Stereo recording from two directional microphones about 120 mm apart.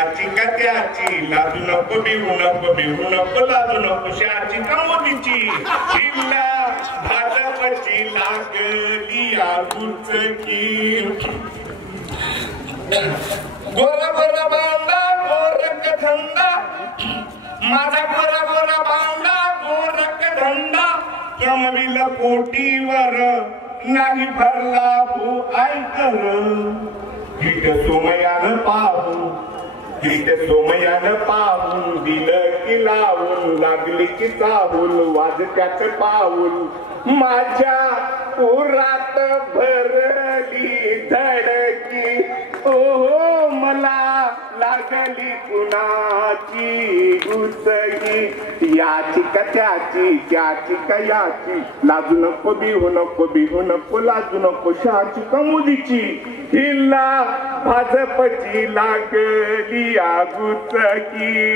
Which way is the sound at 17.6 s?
30° right (ahead or behind).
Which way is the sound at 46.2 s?
40° right (ahead or behind).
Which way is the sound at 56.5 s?
20° right (ahead or behind).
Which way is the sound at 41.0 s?
50° right (ahead or behind).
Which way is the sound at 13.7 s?
40° right (ahead or behind).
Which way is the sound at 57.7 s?
15° right (ahead or behind).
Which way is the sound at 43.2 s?
50° right (ahead or behind).